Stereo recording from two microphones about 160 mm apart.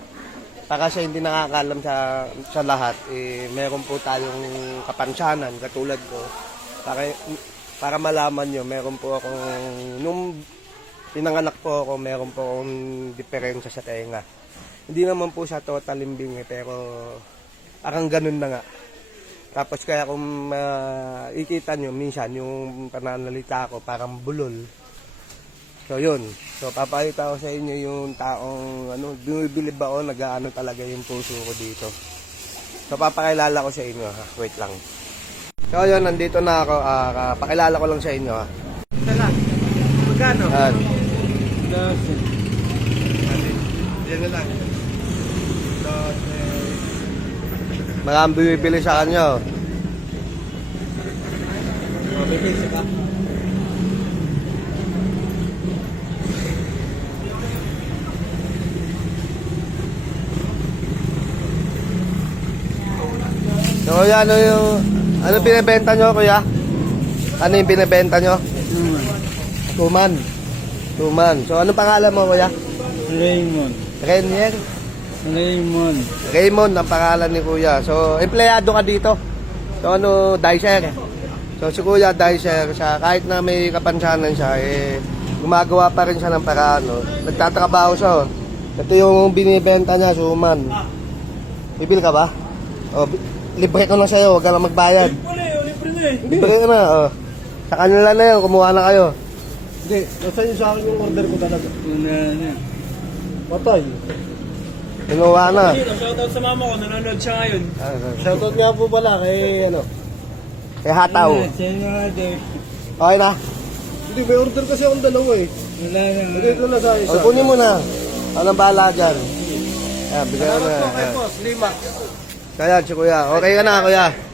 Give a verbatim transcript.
Para sa hindi nakakaalam sa, sa lahat, eh, meron po tayong kapansanan, katulad ko. Para, para malaman nyo, meron po akong, nung pinanganak po ako, meron po akong diferensya sa tenga. Hindi naman po siya total limbing eh, pero parang ganun na nga. Tapos kaya kung uh, ikita nyo, minsan yung pananalita ko parang bulol. So yun, so papakita ko sa inyo yung taong ano, bumibili ba o nag-aano talaga yung puso ko dito. So papakilala ko sa inyo ha, wait lang. So yun, nandito na ako, uh, pakilala ko lang sa inyo ha. Ito lang, magkano? Uh, Yan na lang. Maraming bumibili sa kanya. Bibili ka? So, yan, ano yung, ano binibenta nyo, kuya? Ano yung binibenta nyo? Tuman. Tuman. Tuman. So, anong pangalan mo, kuya? Raymond. Renier? Raymond. Raymond ang pangalan ni kuya. So, empleyado ka dito. So, ano, dicer. So, si kuya, dicer siya. Kahit na may kapansanan siya, eh, gumagawa pa rin siya ng paraan, no? Nagtatrabaho siya, oh. Ito yung binibenta niya, suman. Bibil ka ba? O, libre ko lang sa'yo, huwag ka lang magbayad. Libre na eh. Libre ka na, o. Sa kanila na yun, kumuha na kayo. Hindi, nasa yun sa akin yung order ko talaga. Una na. Patay. Kinuha na. Shoutout sa mama ko, nanonood siya ngayon. Shoutout nga po pala kay, ano, kay Hataw. Okay na? Hindi, may order kasi akong dalawa eh. Wala na. Dito na sa isa. O, kunin mo na. Anong bahala dyan? Ayan, bigyan na. Salamat po kay Boss, lima. Kaya, si kuya. Okay ka na, kuya.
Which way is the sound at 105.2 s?
25° left (ahead or behind).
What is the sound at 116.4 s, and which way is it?
Speech, 35° left (ahead or behind).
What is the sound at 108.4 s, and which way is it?
Speech, 35° left (ahead or behind).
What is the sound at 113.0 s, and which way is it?
Speech, 25° left (ahead or behind).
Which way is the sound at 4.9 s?
Centre (ahead or behind).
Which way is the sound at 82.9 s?
5° left (ahead or behind).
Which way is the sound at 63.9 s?
Centre (ahead or behind).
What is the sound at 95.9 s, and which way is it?
Speech, 45° left (ahead or behind).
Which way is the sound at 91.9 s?
20° left (ahead or behind).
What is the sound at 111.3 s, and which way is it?
Speech, 40° left (ahead or behind).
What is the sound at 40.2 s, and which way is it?
Speech, 10° left (ahead or behind).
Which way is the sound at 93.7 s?
25° left (ahead or behind).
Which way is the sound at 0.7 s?
10° left (ahead or behind).